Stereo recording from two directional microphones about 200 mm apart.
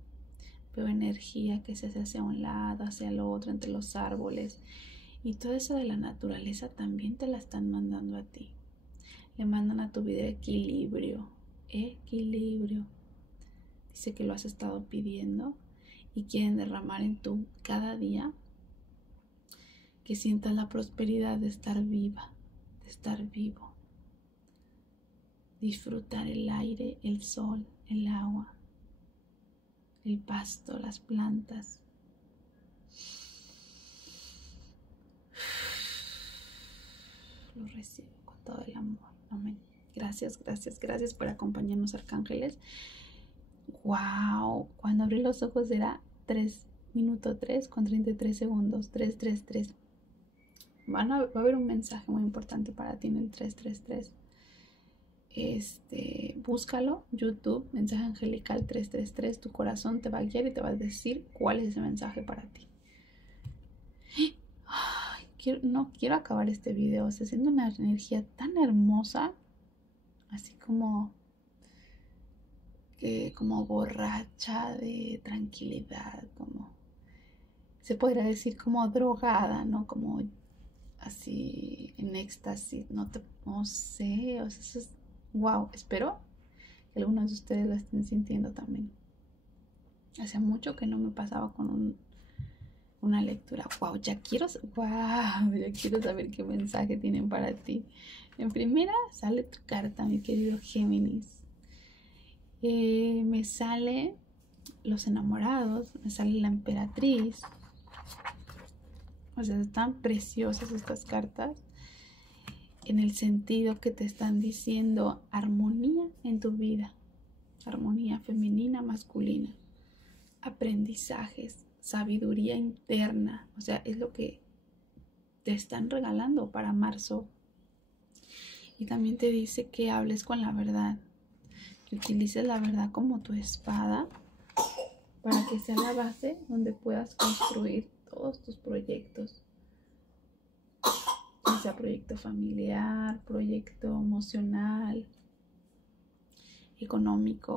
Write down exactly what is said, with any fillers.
Veo energía que se hace hacia un lado, hacia el otro, entre los árboles. Y todo eso de la naturaleza también te la están mandando a ti. Le mandan a tu vida equilibrio, equilibrio. Dice que lo has estado pidiendo y quieren derramar en tu cada día que sientas la prosperidad de estar viva, de estar vivo. Disfrutar el aire, el sol, el agua, el pasto, las plantas. Lo recibo con todo el amor. Amén. Gracias, gracias, gracias por acompañarnos, arcángeles. Wow, cuando abrí los ojos era tres, minuto tres con treinta y tres segundos. tres tres tres. Van a, va a haber un mensaje muy importante para ti en el tres tres tres. Este, búscalo, YouTube, mensaje angelical tres tres tres. Tu corazón te va a guiar y te va a decir cuál es ese mensaje para ti. Ay, quiero, no quiero acabar este video. Se siente una energía tan hermosa, así como que como borracha de tranquilidad, como se podría decir como drogada, ¿no? Como así en éxtasis, no te, no sé, o sea, eso es wow. Espero que algunos de ustedes lo estén sintiendo también. Hace mucho que no me pasaba con un, una lectura. Wow, ya quiero, wow, ya quiero saber qué mensaje tienen para ti. En primera sale tu carta, mi querido Géminis. Eh, me sale los enamorados, me sale la emperatriz. O sea, están preciosas estas cartas en el sentido que te están diciendo armonía en tu vida, armonía femenina, masculina, aprendizajes, sabiduría interna. O sea, es lo que te están regalando para marzo. Y también te dice que hables con la verdad, que utilices la verdad como tu espada para que sea la base donde puedas construir todos tus proyectos, ya sea proyecto familiar, proyecto emocional, económico.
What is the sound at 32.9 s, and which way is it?
Snort, 25° right (ahead or behind).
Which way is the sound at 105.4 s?
25° right (ahead or behind).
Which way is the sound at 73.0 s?
20° right (ahead or behind).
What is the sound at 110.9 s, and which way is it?
A woman's voice, 25° right (ahead or behind).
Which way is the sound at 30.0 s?
25° right (ahead or behind).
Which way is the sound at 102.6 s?
30° right (ahead or behind).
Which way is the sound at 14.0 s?
25° right (ahead or behind).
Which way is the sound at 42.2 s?
30° right (ahead or behind).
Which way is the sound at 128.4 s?
25° right (ahead or behind).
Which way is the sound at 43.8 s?
25° right (ahead or behind).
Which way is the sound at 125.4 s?
25° right (ahead or behind).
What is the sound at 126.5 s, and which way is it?
Speech, 30° right (ahead or behind).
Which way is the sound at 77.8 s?
20° right (ahead or behind).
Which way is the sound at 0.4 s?
25° right (ahead or behind).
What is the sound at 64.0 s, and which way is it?
Speech, 25° right (ahead or behind).